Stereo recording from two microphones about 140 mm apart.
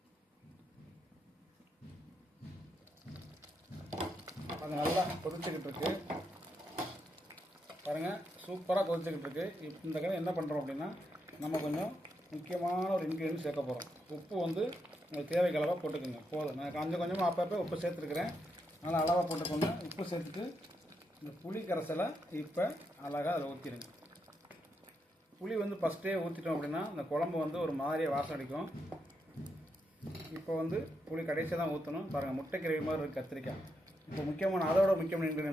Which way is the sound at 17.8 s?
Centre (ahead or behind).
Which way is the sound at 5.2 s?
20° right (ahead or behind).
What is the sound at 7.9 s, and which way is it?
Speech, 10° right (ahead or behind).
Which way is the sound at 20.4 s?
30° left (ahead or behind).